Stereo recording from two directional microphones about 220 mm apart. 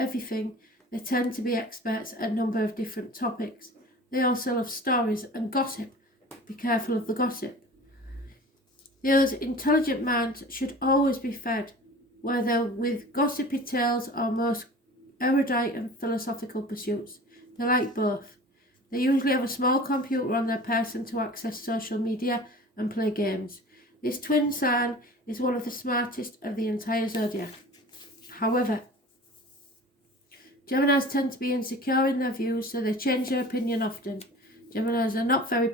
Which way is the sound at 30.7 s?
45° left (ahead or behind).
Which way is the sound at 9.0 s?
40° left (ahead or behind).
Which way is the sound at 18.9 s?
40° left (ahead or behind).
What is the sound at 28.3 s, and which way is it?
Speech, 40° left (ahead or behind).